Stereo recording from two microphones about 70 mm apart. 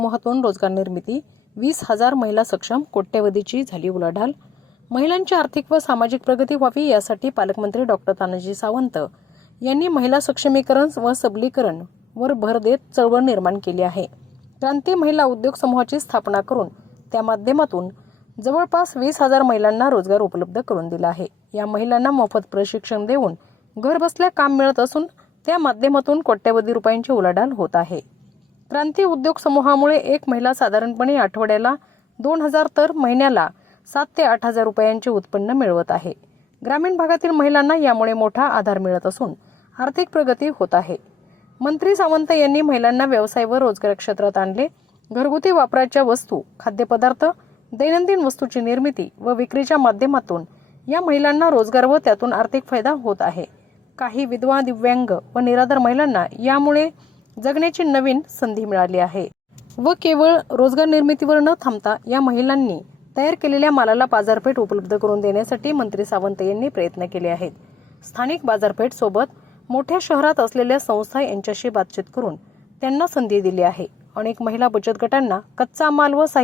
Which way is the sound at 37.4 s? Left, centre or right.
Left.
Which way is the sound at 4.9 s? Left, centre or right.
Left.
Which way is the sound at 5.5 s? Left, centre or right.
Left.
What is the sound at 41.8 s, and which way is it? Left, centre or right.
A woman's voice, left.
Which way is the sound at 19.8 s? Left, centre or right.
Left.